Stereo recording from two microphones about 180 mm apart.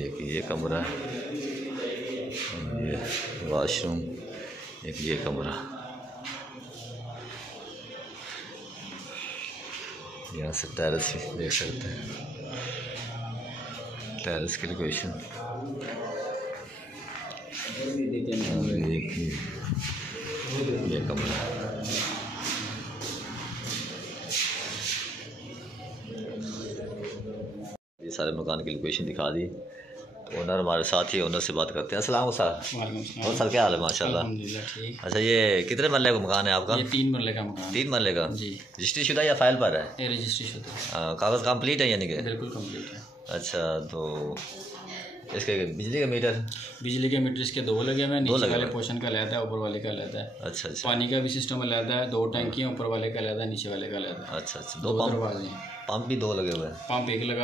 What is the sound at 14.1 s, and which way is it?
Speech, 10° left (ahead or behind).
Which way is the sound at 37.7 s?
Centre (ahead or behind).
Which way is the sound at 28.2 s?
Centre (ahead or behind).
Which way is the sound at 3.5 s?
Centre (ahead or behind).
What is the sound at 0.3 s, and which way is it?
Speech, 10° left (ahead or behind).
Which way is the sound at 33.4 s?
Centre (ahead or behind).